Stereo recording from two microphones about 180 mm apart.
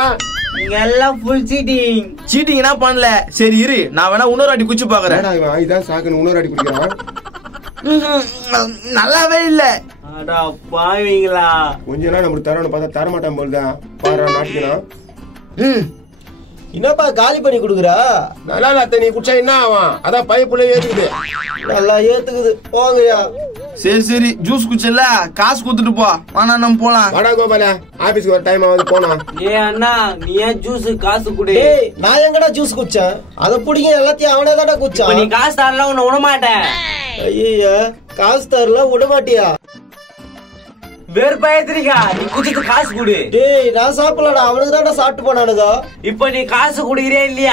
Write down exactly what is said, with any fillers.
எல்லாம் full seating. Seating என்ன பண்ணல. சரி இரு, நான் வேணா இன்னொரு அடி குச்சி பாக்குறேன். இதான் சாக்குன்னு இன்னொரு அடி குடிக்கிறான். நல்லாவே இல்ல. அடா பாவீங்களா. கொஞ்ச நாள் நம்ம தரணும் பார்த்தா தர மாட்டான் போல்தான். பாரு நாட்டிக்கலாம். ம் என்னப்பா காலி பண்ணி குடுக்குறா? நல்லா இல்ல. நீ குடிச்சா என்ன ஆகும்? அதான் பைப்புல ஏத்துக்குது. நல்லா ஏத்துக்குது. போங்கயா. சரி சரி ஜூஸ் குடிச்சல காசு கொடுத்துட்டு போ. வாடா நம்ம போலாம். வாடா கோபால, ஆபீஸ்க்கு ஒரு டைம் ஆகுது போலாம். ஏ அண்ணா நீ ஏன் ஜூஸ் காசு குடி? டேய் நான் எங்கடா ஜூஸ் குடிச்சேன்? அத புடிங்க எல்லாத்தையும் அவனே தான்டா குடிச்சான். நீ காசு தரல உன்னை விட மாட்டேன். ஐயா காசு தரல விட மாட்டியா? வேற பயத்திரிக்கா நீ குடிச்சிட்டு காசு குடு. டேய் நான் சாப்பிடலடா, அவனுக்கு தான்டா சாப்பிட்டு போனானுங்க. இப்ப நீ காசு குடிக்கிறே இல்லையா?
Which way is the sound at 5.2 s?
65° left (ahead or behind).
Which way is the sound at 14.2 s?
Centre (ahead or behind).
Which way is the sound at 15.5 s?
15° right (ahead or behind).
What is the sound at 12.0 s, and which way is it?
A man's voice, 50° left (ahead or behind).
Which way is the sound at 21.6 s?
45° left (ahead or behind).